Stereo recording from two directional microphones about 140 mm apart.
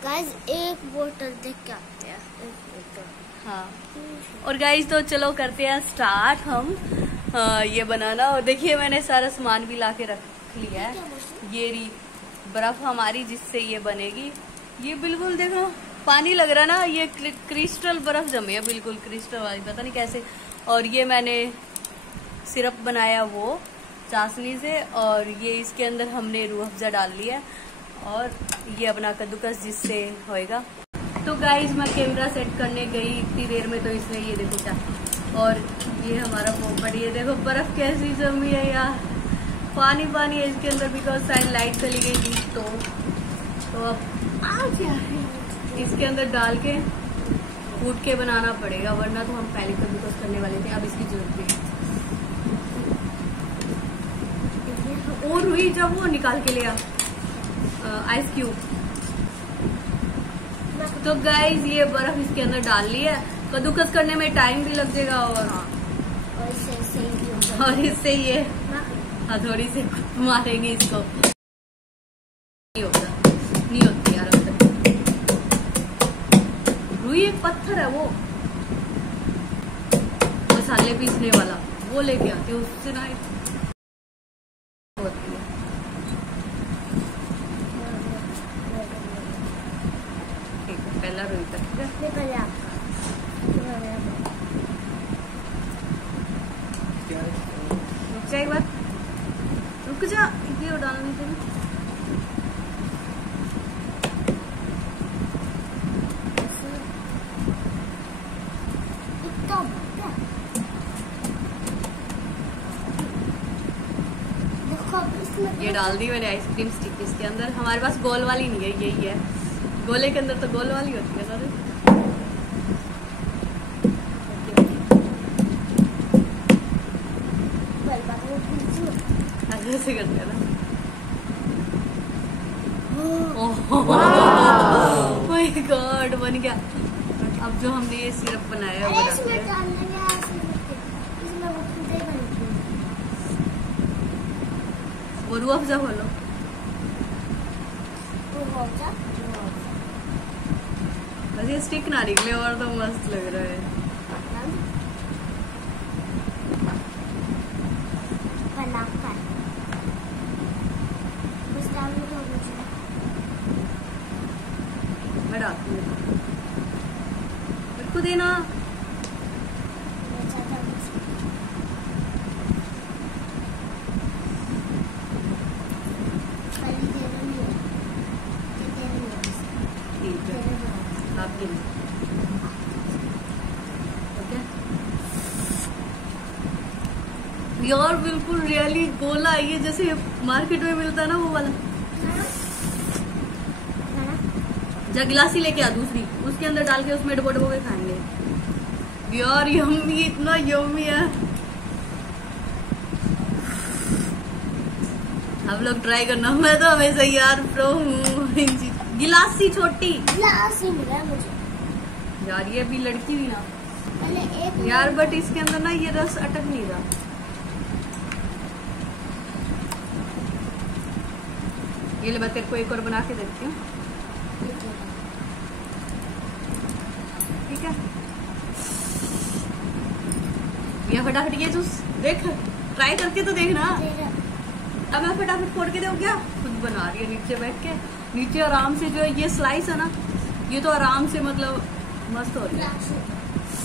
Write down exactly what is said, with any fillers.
Guys एक बोतल देख के आते हैं, एक बोतल। हाँ और गाइस तो चलो करते हैं स्टार्ट हम आ, ये बनाना। और देखिए मैंने सारा सामान भी ला के रख लिया है। ये री बर्फ हमारी जिससे ये बनेगी। ये बिल्कुल देखो पानी लग रहा ना, ये क्रिस्टल बर्फ जमी है, बिल्कुल क्रिस्टल वाली, पता नहीं कैसे। और ये मैंने सिरप बनाया वो चाशनी से, और ये इसके अंदर हमने रूह अफ़ज़ा डाल लिया है, और ये अपना कद्दूकस जिससे होएगा। तो गाइस मैं कैमरा सेट करने गई इतनी देर में, तो इसने ये देखो क्या, और ये हमारा पोपट, ये देखो बर्फ कैसी जमी है यार, पानी पानी है इसके अंदर, बिकॉज साइड लाइट चली गई थी। तो तो अब आ जाए इसके अंदर डाल के कूट के बनाना पड़ेगा, वरना तो हम पहले कद्दूकस करने वाले थे, अब इसकी जरूरत नहीं। और हुई जब वो निकाल के लिया आइस क्यूब। तो गाइस ये बर्फ इसके अंदर डाल ली है, कद्दूकस करने में टाइम भी लग जाएगा, और हाँ और इससे ये हथौड़ी से मारेंगे इसको, नहीं होता, नहीं होती यार। रुई एक पत्थर है वो मसाले पीसने वाला, वो लेके आती है, उससे ना होती है। ठीक है पहला रुई का, ठीक है एक बार रुक जा, ये डालने के लिए ये डाल दी मैंने आइसक्रीम स्टिक इसके अंदर। हमारे पास गोल वाली नहीं है, यही है, गोले के अंदर तो गोल वाली होती है ना। ऐसे करते हैं ना। ओह माय गॉड बन गया। अब जो हमने ये सिरप बनाया है वो डालते हैं। वो रूह अफ़ज़ा बोलो, बस ये स्टिक ना निकले, और तो मस्त लग रहा है। मैं डालती हूँ, मेरे को देना। यार बिल्कुल रियली गोला, ये जैसे मार्केट में मिलता है ना वो वाला। जा गिलासी लेके आ दूसरी, उसके अंदर डाल के उसमें डबो डबो के खाएंगे। यार यम्मी, इतना यम्मी है। आप लोग ट्राई करना, मैं तो हमेशा यार प्रो हूँ। गिलासी छोटी गिलासी मिला मुझे यार, ये भी लड़की भी ना एक यार, बट इसके अंदर ना ये रस अटक नहीं रहा। ये ले मैं तेरे को एक और बना के देती हूँ, ठीक है। ये फटाफट ये जूस देख, ट्राई करके तो देखना। अब मैं फटाफट फोड़ के दूँ क्या, खुद बना रही है नीचे बैठ के। नीचे आराम से जो ये स्लाइस है ना, ये तो आराम से मतलब मस्त हो रही है।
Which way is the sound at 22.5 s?
20° left (ahead or behind).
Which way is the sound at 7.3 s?
5° left (ahead or behind).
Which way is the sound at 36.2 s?
5° left (ahead or behind).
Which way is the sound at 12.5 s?
5° left (ahead or behind).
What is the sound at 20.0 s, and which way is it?
Speech, 20° left (ahead or behind).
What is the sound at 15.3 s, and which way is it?
A woman's voice, 40° left (ahead or behind).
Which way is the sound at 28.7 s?
20° left (ahead or behind).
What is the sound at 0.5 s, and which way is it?
A woman's voice, centre (ahead or behind).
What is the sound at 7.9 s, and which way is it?
Speech, 15° right (ahead or behind).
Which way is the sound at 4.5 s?
Centre (ahead or behind).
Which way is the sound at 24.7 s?
25° left (ahead or behind).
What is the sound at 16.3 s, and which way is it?
A woman's voice, 20° left (ahead or behind).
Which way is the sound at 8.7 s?
15° left (ahead or behind).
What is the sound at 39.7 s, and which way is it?
A woman's voice, 10° left (ahead or behind).